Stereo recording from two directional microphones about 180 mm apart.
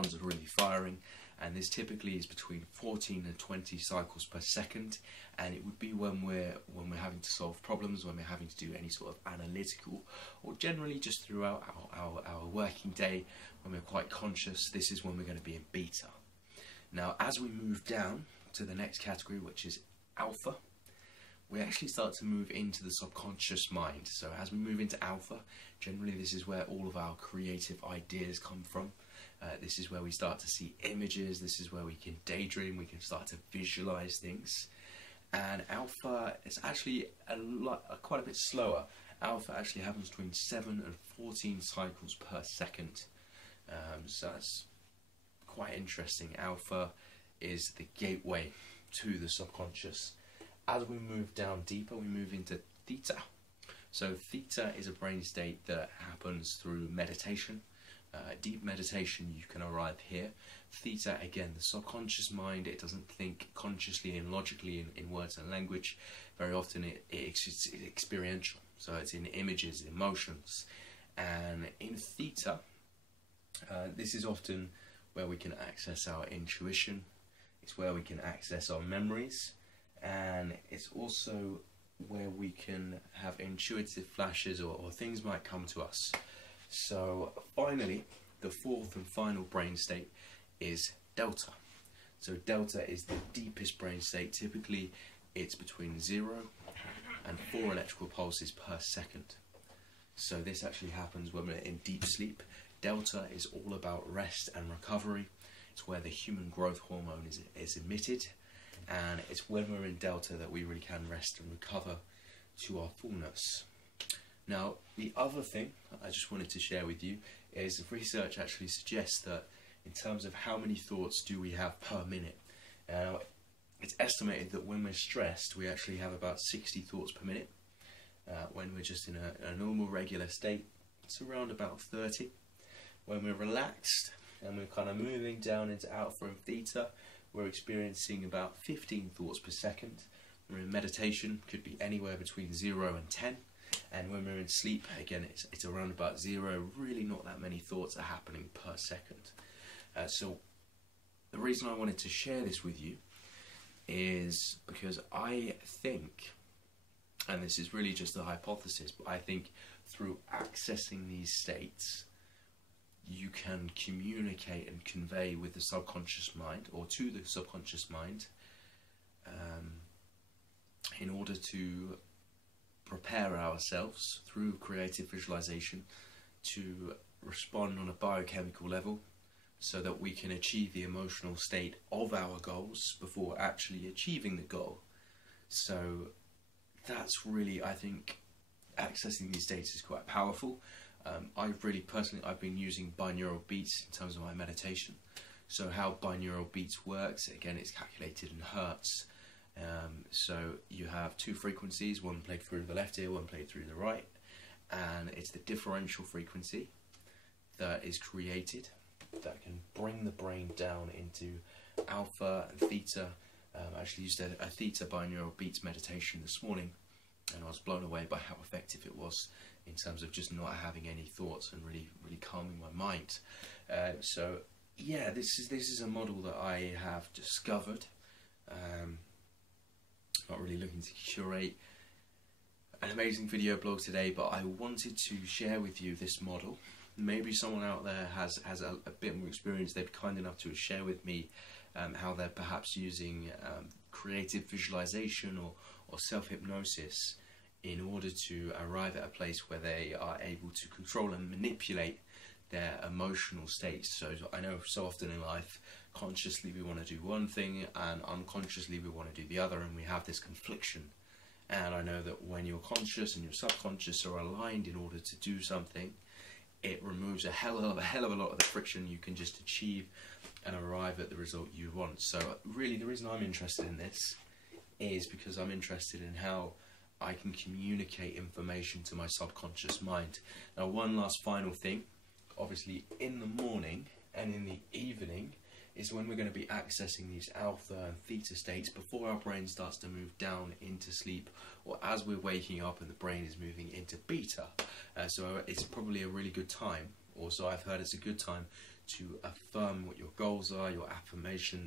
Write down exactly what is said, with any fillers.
are really firing, and this typically is between fourteen and twenty cycles per second, and it would be when we're when we're having to solve problems, when we're having to do any sort of analytical, or generally just throughout our, our, our working day, when we're quite conscious. This is when we're going to be in beta. Now, as we move down to the next category, which is alpha, we actually start to move into the subconscious mind. So as we move into alpha, generally this is where all of our creative ideas come from. Uh, this is where we start to see images, this is where we can daydream, we can start to visualize things. And alpha is actually a lot, uh, quite a bit slower. Alpha actually happens between seven and fourteen cycles per second. Um, so that's quite interesting. Alpha is the gateway to the subconscious. As we move down deeper, we move into theta. So theta is a brain state that happens through meditation. Uh, deep meditation, you can arrive here. Theta, again, the subconscious mind, it doesn't think consciously and logically in, in words and language. Very often it, it's, it's experiential, so it's in images, emotions. And in theta, uh, this is often where we can access our intuition, it's where we can access our memories, and it's also where we can have intuitive flashes, or, or things might come to us. So finally, the fourth and final brain state is delta. So delta is the deepest brain state. Typically it's between zero and four electrical pulses per second. So this actually happens when we're in deep sleep. Delta is all about rest and recovery. It's where the human growth hormone is, is emitted, and it's when we're in delta that we really can rest and recover to our fullness. Now, the other thing I just wanted to share with you is research actually suggests that in terms of how many thoughts do we have per minute, uh, it's estimated that when we're stressed we actually have about sixty thoughts per minute. Uh, when we're just in a, a normal regular state, it's around about thirty. When we're relaxed and we're kind of moving down into alpha and theta, we're experiencing about fifteen thoughts per second. When we're in meditation, could be anywhere between zero and ten. And when we're in sleep, again, it's, it's around about zero. Really not that many thoughts are happening per second. Uh, so the reason I wanted to share this with you is because I think, and this is really just a hypothesis, but I think through accessing these states, you can communicate and convey with the subconscious mind, or to the subconscious mind, um, in order to prepare ourselves through creative visualization to respond on a biochemical level, so that we can achieve the emotional state of our goals before actually achieving the goal. So that's really, I think, accessing these states is quite powerful. Um, I've really personally, I've been using binaural beats in terms of my meditation. So how binaural beats works, again, it's calculated in hertz. Um, so you have two frequencies, one played through the left ear, one played through the right, and it's the differential frequency that is created that can bring the brain down into alpha and theta. Um, I actually used a, a theta binaural beats meditation this morning, and I was blown away by how effective it was in terms of just not having any thoughts and really, really calming my mind. Uh, so yeah, this is this is a model that I have discovered. Um, not really looking to curate an amazing video blog today, but I wanted to share with you this model. Maybe someone out there has, has a, a bit more experience. They'd be kind enough to share with me um, how they're perhaps using um, creative visualization or, or self-hypnosis in order to arrive at a place where they are able to control and manipulate their emotional states. So I know so often in life, consciously we want to do one thing and unconsciously we want to do the other, and we have this confliction. And I know that when your conscious and your subconscious are aligned in order to do something, it removes a hell of a hell of a lot of the friction. You can just achieve and arrive at the result you want. So really the reason I'm interested in this is because I'm interested in how I can communicate information to my subconscious mind. Now, one last final thing, obviously in the morning and in the evening is when we're going to be accessing these alpha and theta states before our brain starts to move down into sleep, or as we're waking up and the brain is moving into beta. Uh, so it's probably a really good time. Also, I've heard it's a good time to affirm what your goals are, your affirmations,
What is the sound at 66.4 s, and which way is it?
Speech, centre (ahead or behind).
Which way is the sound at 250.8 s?
5° left (ahead or behind).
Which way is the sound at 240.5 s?
5° left (ahead or behind).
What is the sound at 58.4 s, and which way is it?
Speech, centre (ahead or behind).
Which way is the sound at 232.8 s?
5° left (ahead or behind).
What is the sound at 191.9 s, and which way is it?
Speech, 5° left (ahead or behind).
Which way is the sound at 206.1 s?
Centre (ahead or behind).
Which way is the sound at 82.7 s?
15° right (ahead or behind).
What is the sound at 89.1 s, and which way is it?
Speech, centre (ahead or behind).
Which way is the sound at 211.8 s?
Centre (ahead or behind).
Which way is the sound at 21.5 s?
5° left (ahead or behind).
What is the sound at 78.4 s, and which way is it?
Speech, 15° right (ahead or behind).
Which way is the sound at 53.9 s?
5° left (ahead or behind).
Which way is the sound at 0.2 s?
5° right (ahead or behind).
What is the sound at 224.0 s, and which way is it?
Speech, centre (ahead or behind).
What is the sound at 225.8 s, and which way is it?
Speech, 5° left (ahead or behind).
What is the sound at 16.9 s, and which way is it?
Speech, centre (ahead or behind).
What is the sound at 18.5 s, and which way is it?
Speech, 5° left (ahead or behind).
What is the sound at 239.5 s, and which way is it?
Speech, 10° right (ahead or behind).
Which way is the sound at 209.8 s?
20° right (ahead or behind).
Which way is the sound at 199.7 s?
5° left (ahead or behind).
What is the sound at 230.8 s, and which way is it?
Speech, centre (ahead or behind).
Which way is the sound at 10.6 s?
5° left (ahead or behind).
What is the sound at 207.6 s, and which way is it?
Speech, centre (ahead or behind).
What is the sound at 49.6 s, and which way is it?
Speech, 15° right (ahead or behind).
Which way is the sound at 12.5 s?
Centre (ahead or behind).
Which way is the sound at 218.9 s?
10° right (ahead or behind).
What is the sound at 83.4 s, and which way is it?
Speech, centre (ahead or behind).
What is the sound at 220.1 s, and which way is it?
Speech, 5° left (ahead or behind).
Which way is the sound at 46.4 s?
5° left (ahead or behind).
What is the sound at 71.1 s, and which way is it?
Speech, centre (ahead or behind).